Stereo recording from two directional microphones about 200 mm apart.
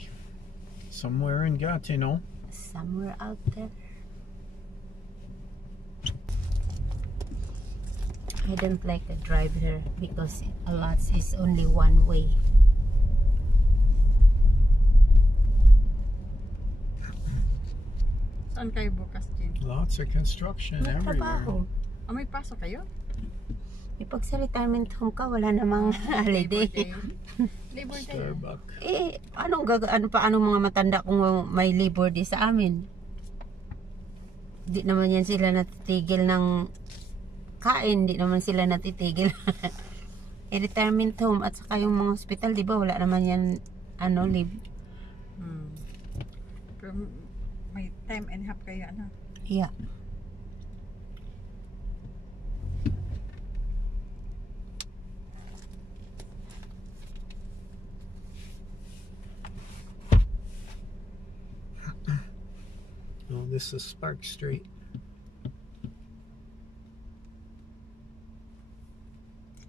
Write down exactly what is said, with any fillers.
Somewhere in Gatineau. Somewhere out there. I don't like to drive here because a lot is only one way. Saan kayo bukas, Jim? Lots of construction may everywhere. Trabaho. Oh, may pasok kayo? Pag sa retirement home ka, wala namang holiday. Labor Day. Eh, anong gag ano pa anong mga matanda kung may Labor Day sa amin? Di naman yan sila natitigil ng kain, di naman sila natitigil. Eh, retirement home at saka yung mga hospital, di ba? Wala naman yan ano, leave. Hmm. Pero may time and half kayo, ano? Yeah. Oh, this is Spark Street.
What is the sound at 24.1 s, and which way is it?
Speech, 10° right (ahead or behind).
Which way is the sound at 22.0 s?
5° left (ahead or behind).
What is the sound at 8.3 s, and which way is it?
Speech, 15° right (ahead or behind).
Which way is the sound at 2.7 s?
5° right (ahead or behind).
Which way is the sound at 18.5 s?
5° left (ahead or behind).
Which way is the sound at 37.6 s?
10° right (ahead or behind).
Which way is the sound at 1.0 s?
40° left (ahead or behind).